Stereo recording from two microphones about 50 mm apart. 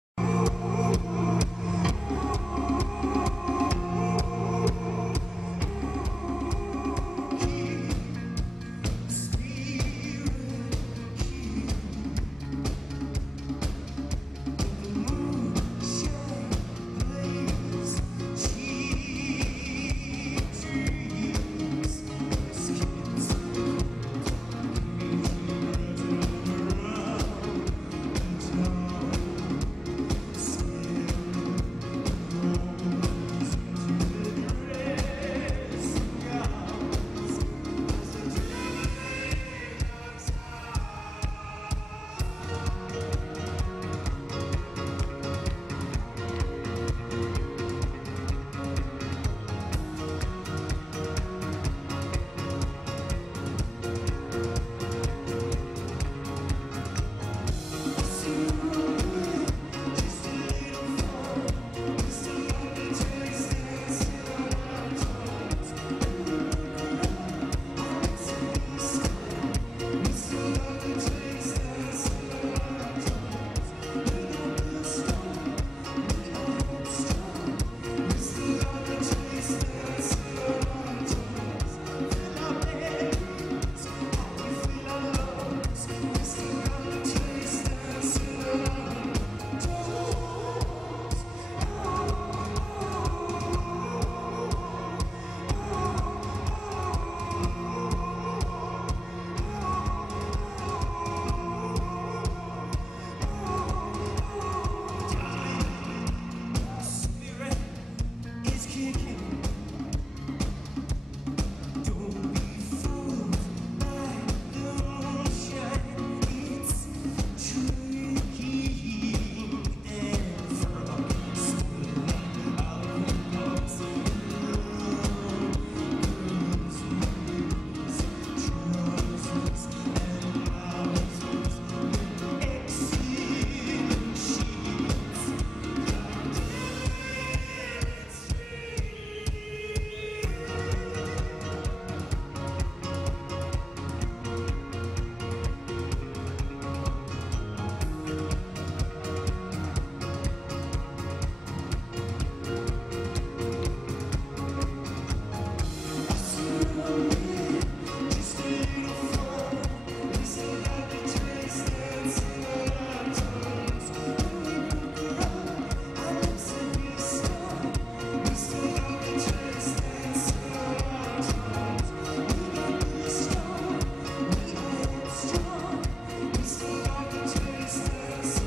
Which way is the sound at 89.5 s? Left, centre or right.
Centre.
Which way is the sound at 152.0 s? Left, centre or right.
Centre.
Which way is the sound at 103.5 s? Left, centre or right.
Centre.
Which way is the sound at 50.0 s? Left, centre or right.
Centre.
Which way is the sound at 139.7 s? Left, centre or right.
Centre.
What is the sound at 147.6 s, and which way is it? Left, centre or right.
Music, centre.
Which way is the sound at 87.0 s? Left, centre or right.
Centre.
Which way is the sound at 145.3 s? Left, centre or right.
Centre.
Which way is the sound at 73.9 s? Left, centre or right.
Centre.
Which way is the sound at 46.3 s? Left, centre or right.
Centre.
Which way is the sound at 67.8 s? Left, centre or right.
Centre.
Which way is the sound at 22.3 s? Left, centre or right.
Centre.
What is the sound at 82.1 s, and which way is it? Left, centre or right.
Music, centre.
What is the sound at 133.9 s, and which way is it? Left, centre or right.
Music, centre.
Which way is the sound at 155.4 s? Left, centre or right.
Centre.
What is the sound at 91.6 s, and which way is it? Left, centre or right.
Music, centre.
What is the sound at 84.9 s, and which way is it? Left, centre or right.
Music, centre.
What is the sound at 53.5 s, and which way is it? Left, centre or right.
Music, centre.